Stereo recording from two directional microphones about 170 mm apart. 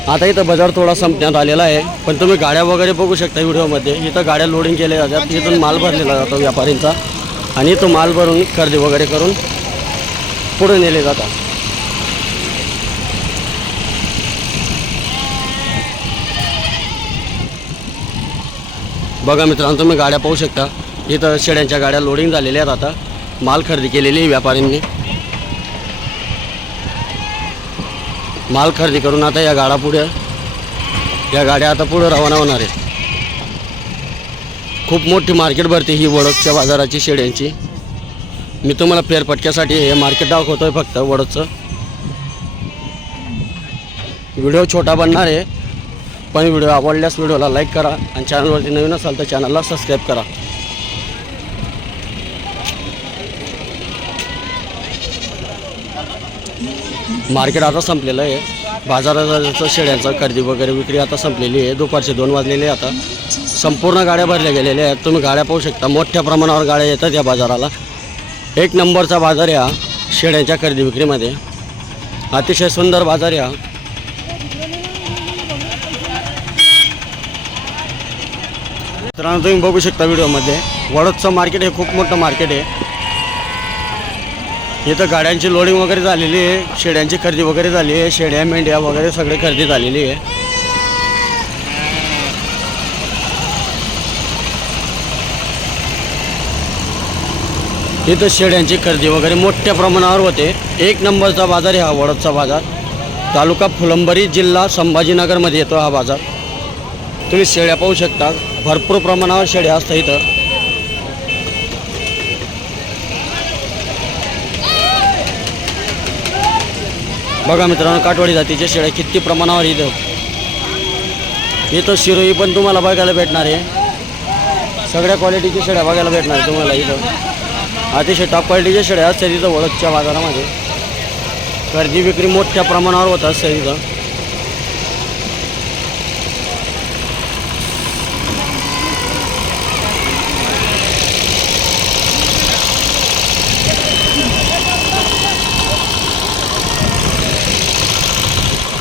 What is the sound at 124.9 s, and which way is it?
A man's voice, 20° right (ahead or behind).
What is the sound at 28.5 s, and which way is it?
Speech, centre (ahead or behind).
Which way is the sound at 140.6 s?
70° right (ahead or behind).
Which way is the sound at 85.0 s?
Centre (ahead or behind).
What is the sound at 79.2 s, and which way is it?
A man's voice, centre (ahead or behind).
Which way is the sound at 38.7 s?
5° right (ahead or behind).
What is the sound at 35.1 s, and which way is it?
Speech, centre (ahead or behind).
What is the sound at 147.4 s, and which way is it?
Vehicle, 70° right (ahead or behind).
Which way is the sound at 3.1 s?
15° right (ahead or behind).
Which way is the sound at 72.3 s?
15° right (ahead or behind).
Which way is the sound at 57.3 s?
5° right (ahead or behind).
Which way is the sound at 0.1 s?
20° right (ahead or behind).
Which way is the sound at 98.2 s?
10° right (ahead or behind).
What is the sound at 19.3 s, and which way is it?
Speech, centre (ahead or behind).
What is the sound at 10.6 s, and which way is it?
Speech, 15° right (ahead or behind).